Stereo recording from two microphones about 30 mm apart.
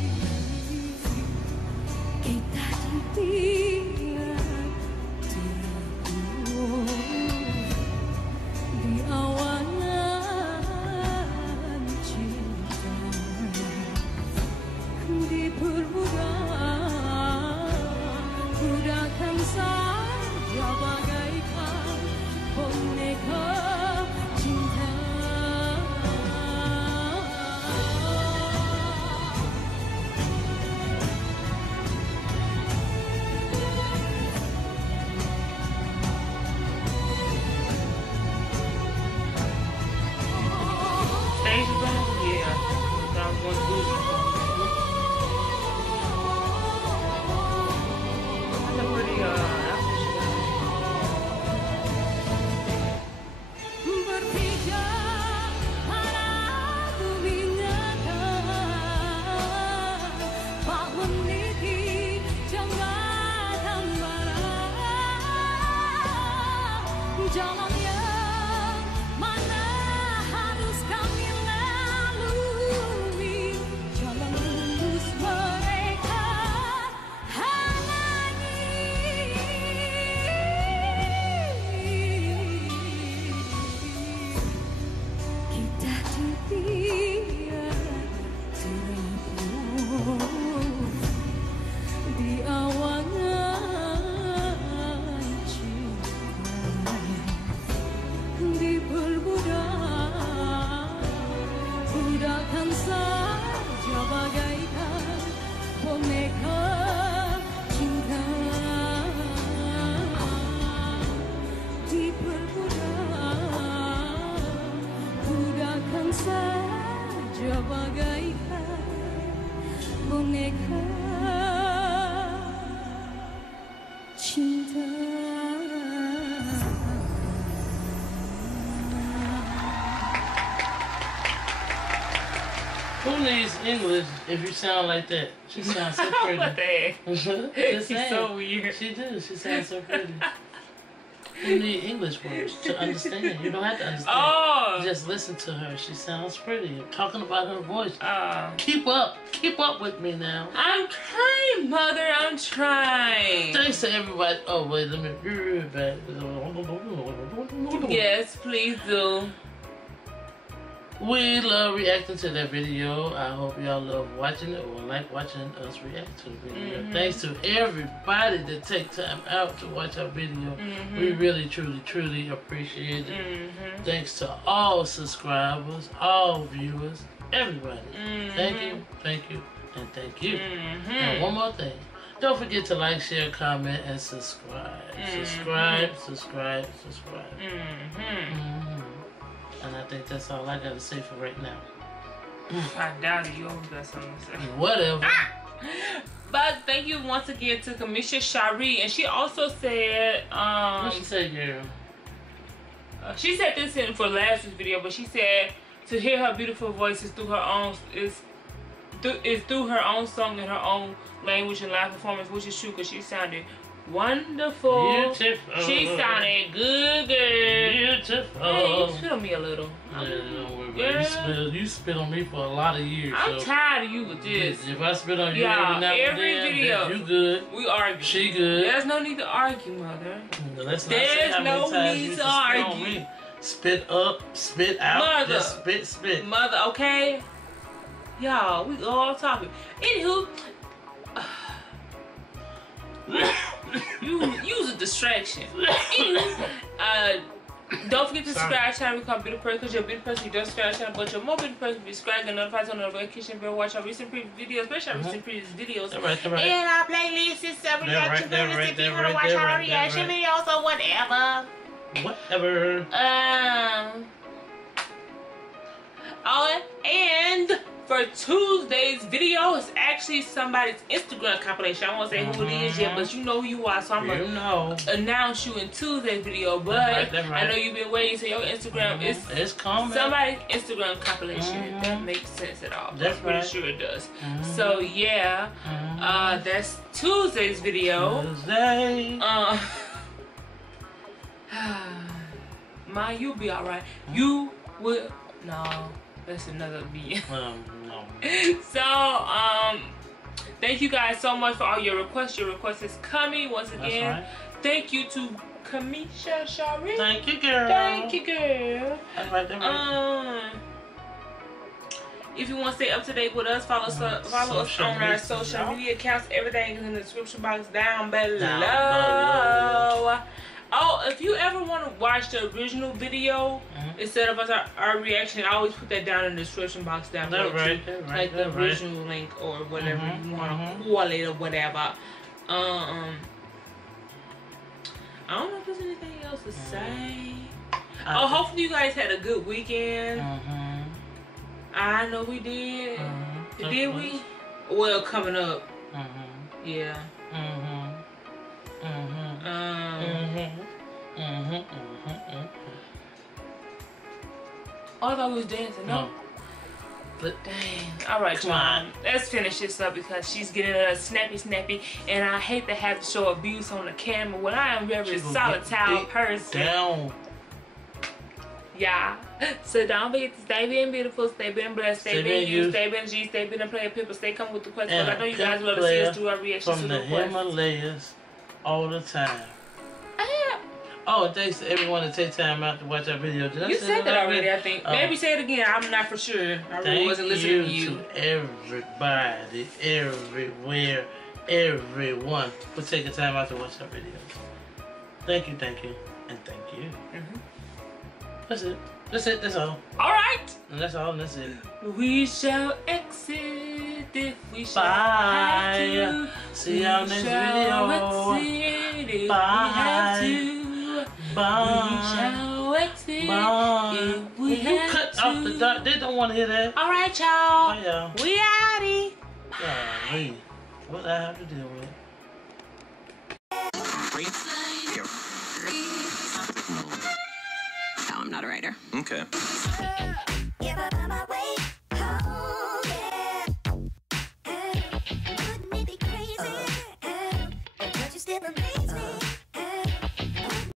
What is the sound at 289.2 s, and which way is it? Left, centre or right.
Speech, centre.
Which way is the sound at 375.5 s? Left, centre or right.
Centre.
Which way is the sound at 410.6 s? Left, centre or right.
Centre.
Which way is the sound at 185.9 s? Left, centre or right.
Centre.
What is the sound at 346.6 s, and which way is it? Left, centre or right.
Speech, centre.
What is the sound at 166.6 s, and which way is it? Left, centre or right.
Speech, centre.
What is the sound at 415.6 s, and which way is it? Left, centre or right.
A man's voice, centre.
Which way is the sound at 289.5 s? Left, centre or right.
Centre.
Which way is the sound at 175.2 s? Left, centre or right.
Centre.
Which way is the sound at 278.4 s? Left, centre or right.
Centre.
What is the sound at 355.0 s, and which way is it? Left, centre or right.
Speech, centre.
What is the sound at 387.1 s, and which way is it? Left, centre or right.
Speech, centre.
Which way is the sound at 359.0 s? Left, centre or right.
Centre.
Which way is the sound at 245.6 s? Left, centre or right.
Centre.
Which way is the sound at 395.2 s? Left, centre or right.
Centre.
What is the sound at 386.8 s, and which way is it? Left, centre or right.
Speech, centre.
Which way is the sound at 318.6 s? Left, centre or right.
Centre.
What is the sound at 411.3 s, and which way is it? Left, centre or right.
Speech, centre.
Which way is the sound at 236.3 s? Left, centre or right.
Centre.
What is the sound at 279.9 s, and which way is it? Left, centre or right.
Speech, centre.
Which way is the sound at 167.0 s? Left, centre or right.
Centre.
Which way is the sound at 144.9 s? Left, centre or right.
Centre.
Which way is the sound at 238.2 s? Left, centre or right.
Centre.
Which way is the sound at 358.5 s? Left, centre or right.
Centre.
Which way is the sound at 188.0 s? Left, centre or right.
Centre.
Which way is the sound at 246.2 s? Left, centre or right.
Centre.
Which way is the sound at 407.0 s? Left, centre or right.
Centre.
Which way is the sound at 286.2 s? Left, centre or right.
Centre.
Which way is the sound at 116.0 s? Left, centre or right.
Centre.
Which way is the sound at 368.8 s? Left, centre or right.
Centre.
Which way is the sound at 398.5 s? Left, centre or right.
Centre.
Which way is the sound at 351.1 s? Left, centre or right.
Centre.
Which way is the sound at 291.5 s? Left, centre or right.
Centre.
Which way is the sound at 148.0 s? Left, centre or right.
Centre.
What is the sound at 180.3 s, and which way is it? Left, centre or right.
Speech, centre.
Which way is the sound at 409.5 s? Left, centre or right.
Centre.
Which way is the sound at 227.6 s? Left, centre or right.
Centre.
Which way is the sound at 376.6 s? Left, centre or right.
Centre.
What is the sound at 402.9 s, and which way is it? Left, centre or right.
Music, centre.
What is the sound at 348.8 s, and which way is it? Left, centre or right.
Music, centre.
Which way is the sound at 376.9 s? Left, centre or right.
Centre.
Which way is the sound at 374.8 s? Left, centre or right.
Centre.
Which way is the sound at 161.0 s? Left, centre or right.
Centre.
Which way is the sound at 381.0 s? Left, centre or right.
Centre.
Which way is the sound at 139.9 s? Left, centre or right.
Centre.